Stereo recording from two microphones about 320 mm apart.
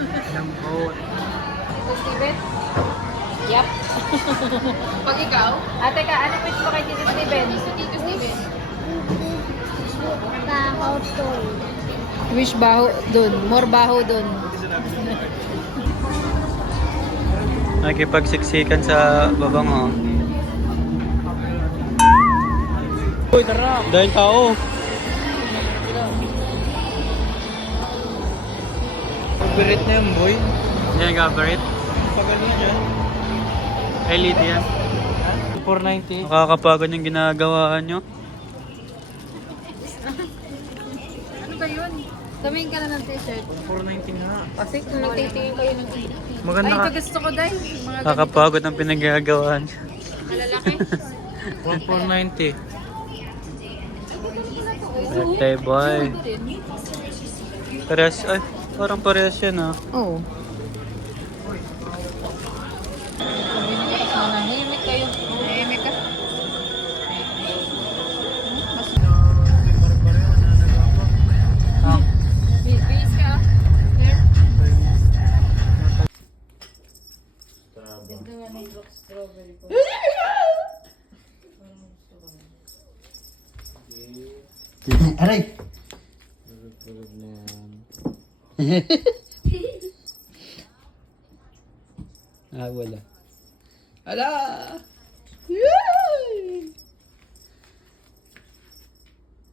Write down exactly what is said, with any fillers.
Lambot. Ito, Steven? Yup. Pag ikaw? Ate ka, ano pwede mo kay Tito Steven? Tito Steven. Baho doon. Wish baho doon. More baho doon. Nakikipagsiksikan sa babango. Uy, tara! Dahil tao! Gabarit na yan, boy. Yan, gabarit. Pagaling yan. Elite yan. four ninety. Nakakapagod yung ginagawaan nyo. Ano ba yun? Tumingin ka na ng t-shirt. four ninety nga. Kasi kung nagtitingin kayo ng t-shirt. Maganda. Ay, ito gusto ko dahil. Nakakapagod ang pinagagawaan. Malalaki? four ninety. Birthday boy. Parehas, ay, parang parehas yan ah. Oo. Nahimik kayo. Nahimik ka. Bibis ka. Dito nga ng strawberry ko. Aray! Ah, wala. Ala! Yay!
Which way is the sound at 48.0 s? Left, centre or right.
Centre.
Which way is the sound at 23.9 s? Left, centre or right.
Centre.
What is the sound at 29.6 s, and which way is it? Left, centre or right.
Speech, left.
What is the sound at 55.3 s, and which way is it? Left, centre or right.
Speech, centre.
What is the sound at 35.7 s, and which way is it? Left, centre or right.
Speech, left.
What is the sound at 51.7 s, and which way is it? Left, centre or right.
Speech, left.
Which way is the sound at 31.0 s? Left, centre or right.
Centre.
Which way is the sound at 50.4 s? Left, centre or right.
Centre.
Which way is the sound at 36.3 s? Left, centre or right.
Centre.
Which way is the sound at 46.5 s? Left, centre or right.
Centre.